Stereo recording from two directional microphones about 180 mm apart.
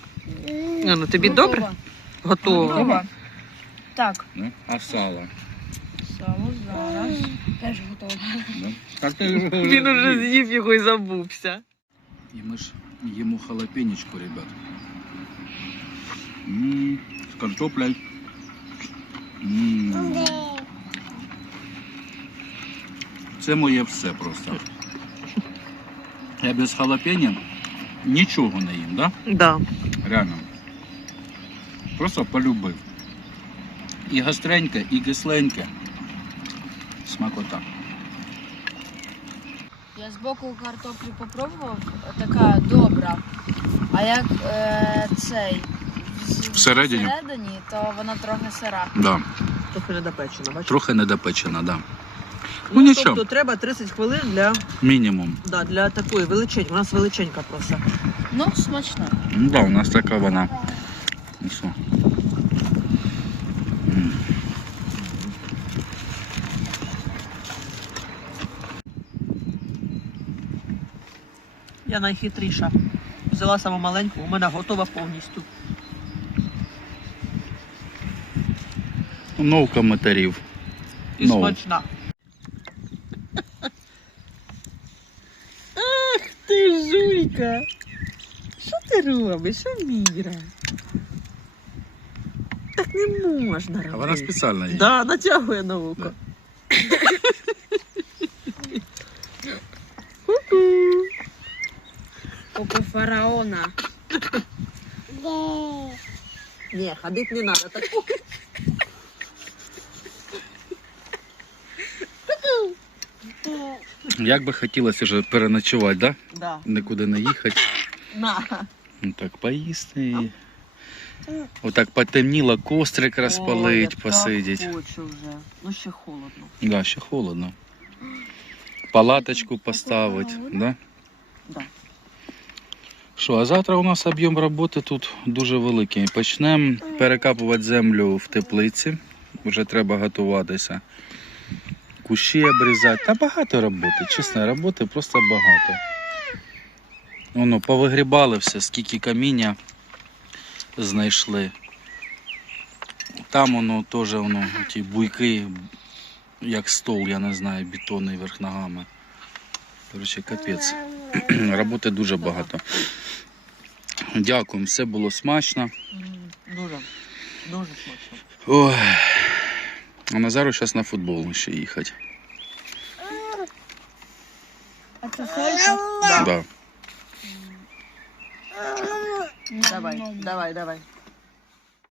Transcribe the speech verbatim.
А, ну тобі Готова. Добре? Готово. Готова. Так. Ну, а сало? Сало зараз. Теж готово. Він уже з'їв його і забувся. І ми ж їмо халапенечку, ребят. М-м, з картоплею. М-м. Це моє все просто. Я без халапеньо нічого не їм, да? Да. Реально. Просто полюбив. І гостреньке, і кисленьке. Смакота. Я збоку картоплю попробував, така добра. А як е, цей всередині? всередині, то вона трохи сира. Да. Трохи недопечена, бачиш? Трохи недопечена, да. Ну, ну нічого. Тобто треба тридцять хвилин для... Мінімум. Да, для такої величенької. У нас величенька просто. Ну, смачно. Ну, да, у нас така вона. Ну, що? Я найхитріша. Взяла саму маленьку, у мене готова повністю. No коментарів. І no. Смачна. Ах ти, жуйка! Що ти робиш, Аміра? Так не можна робити. А вона спеціально її? Да, натягує на око. Ку-ку. Око фараона. Ні, ходити не треба так. Як би хотілося вже переночувати, да? Да. Нікуди не їхати. На. Так, поїсти. Отак потемніло, кострик розпалить, посидіти. Я хочу вже. Ну ще холодно. Да, ще холодно. Палаточку поставити, да? Да. Що, а завтра у нас об'єм роботи тут дуже великий. Почнемо перекапувати землю в теплиці. Вже треба готуватися. Кущі обрізати. Та багато роботи, чесно, роботи просто багато. Воно, повигрібали все, скільки каміння знайшли. Там воно теж, воно, ті буйки, як стол, я не знаю, бетонний верх ногами. Короче, капець. Роботи дуже багато. Дякую, все було смачно. Дуже, дуже смачно. Ой. А Назару зараз на футбол ще їхати. А це солька? Да. Да. Давай, давай, давай.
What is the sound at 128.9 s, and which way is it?
Speech, 5° right (ahead or behind).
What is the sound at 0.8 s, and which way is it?
Speech, centre (ahead or behind).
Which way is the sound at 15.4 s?
10° left (ahead or behind).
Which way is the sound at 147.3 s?
20° right (ahead or behind).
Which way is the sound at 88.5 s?
15° right (ahead or behind).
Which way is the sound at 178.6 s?
Centre (ahead or behind).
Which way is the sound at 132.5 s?
Centre (ahead or behind).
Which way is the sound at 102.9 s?
80° left.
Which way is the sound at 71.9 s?
10° left (ahead or behind).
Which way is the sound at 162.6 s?
10° left (ahead or behind).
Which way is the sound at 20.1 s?
30° right (ahead or behind).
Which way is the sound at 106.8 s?
15° left (ahead or behind).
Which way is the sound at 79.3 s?
5° left (ahead or behind).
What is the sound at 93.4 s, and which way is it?
Speech, 10° left (ahead or behind).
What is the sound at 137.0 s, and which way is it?
Speech, 10° right (ahead or behind).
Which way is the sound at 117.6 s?
5° left (ahead or behind).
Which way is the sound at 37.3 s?
25° left (ahead or behind).